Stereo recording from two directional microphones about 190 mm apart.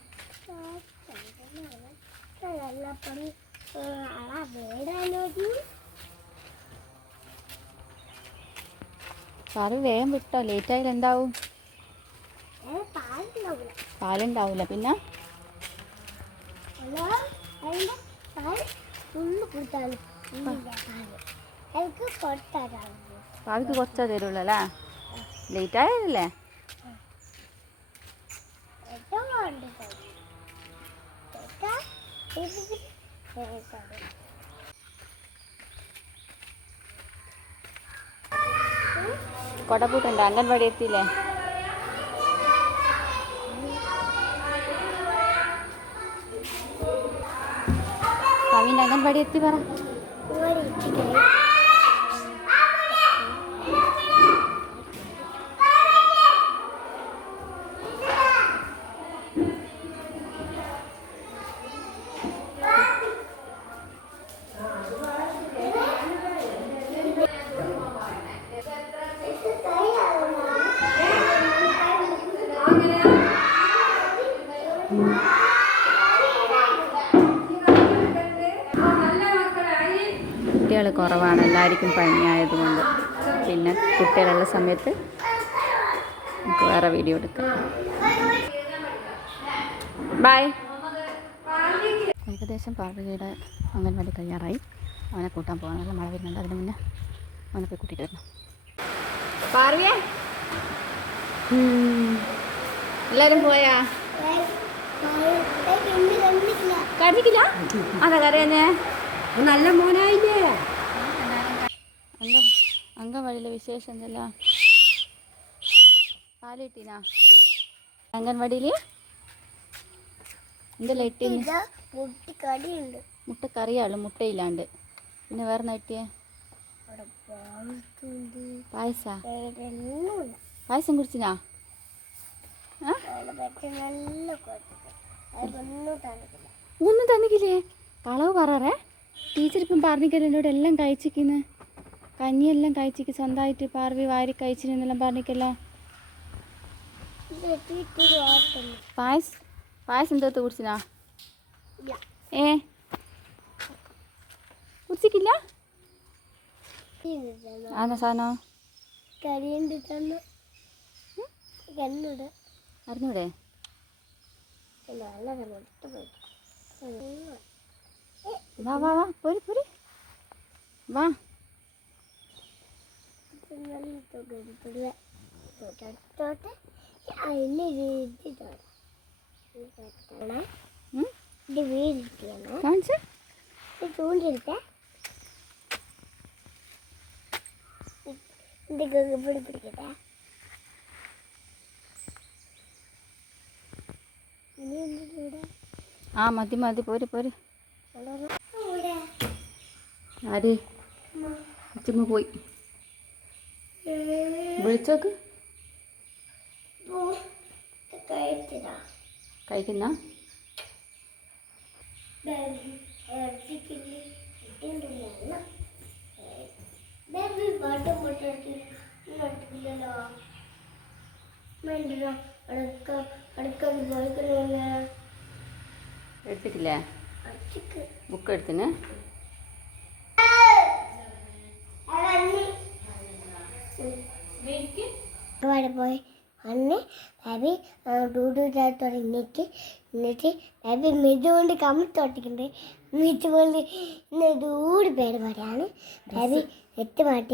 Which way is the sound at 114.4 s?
Centre (ahead or behind).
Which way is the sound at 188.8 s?
20° right (ahead or behind).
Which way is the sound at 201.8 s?
10° right (ahead or behind).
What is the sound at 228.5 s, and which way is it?
Speech, 10° right (ahead or behind).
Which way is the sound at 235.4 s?
25° right (ahead or behind).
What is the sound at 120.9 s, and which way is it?
A child's voice, 30° right (ahead or behind).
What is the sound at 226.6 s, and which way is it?
Speech, 10° right (ahead or behind).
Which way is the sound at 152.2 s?
25° right (ahead or behind).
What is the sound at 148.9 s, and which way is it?
Speech, 5° right (ahead or behind).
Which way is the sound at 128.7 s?
20° right (ahead or behind).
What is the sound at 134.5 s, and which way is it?
Speech, 25° right (ahead or behind).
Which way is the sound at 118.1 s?
15° right (ahead or behind).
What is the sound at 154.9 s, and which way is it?
Speech, 15° right (ahead or behind).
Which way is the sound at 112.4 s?
10° right (ahead or behind).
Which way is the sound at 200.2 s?
15° right (ahead or behind).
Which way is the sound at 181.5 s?
30° right (ahead or behind).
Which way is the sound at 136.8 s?
15° right (ahead or behind).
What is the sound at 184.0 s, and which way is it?
Speech, 20° right (ahead or behind).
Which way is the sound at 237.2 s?
5° right (ahead or behind).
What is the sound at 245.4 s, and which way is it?
Speech, 10° right (ahead or behind).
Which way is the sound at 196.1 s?
25° right (ahead or behind).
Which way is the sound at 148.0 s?
15° left (ahead or behind).